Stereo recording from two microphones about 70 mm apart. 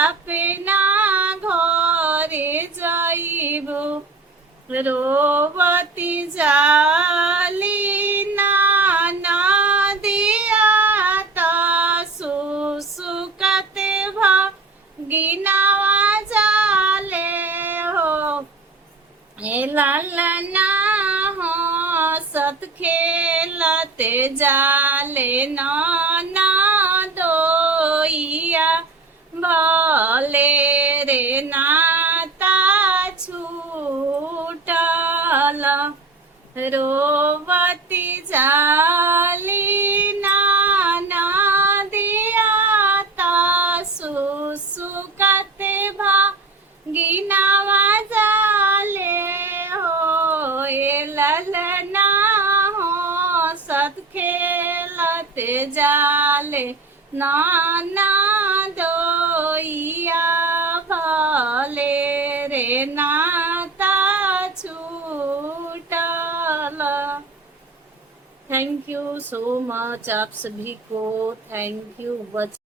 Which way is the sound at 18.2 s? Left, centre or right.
Right.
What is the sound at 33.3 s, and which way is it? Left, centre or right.
Female singing, right.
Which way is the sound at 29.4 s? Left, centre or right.
Right.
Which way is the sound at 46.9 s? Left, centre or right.
Right.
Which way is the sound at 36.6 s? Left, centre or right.
Right.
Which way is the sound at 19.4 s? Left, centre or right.
Right.